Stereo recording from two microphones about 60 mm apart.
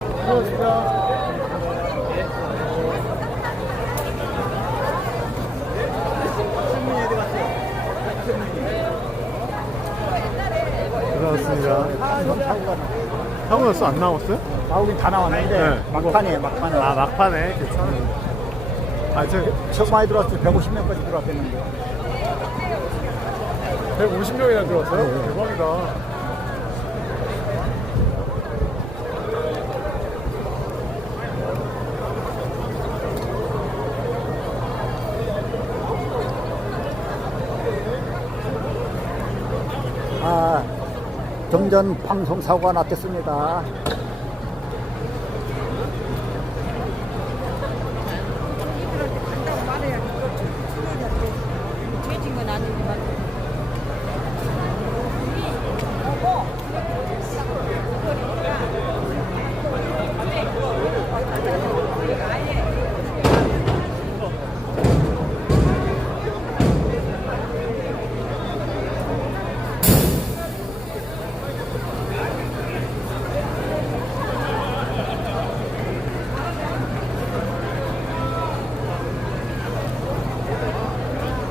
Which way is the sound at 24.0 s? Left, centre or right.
Centre.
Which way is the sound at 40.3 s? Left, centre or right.
Right.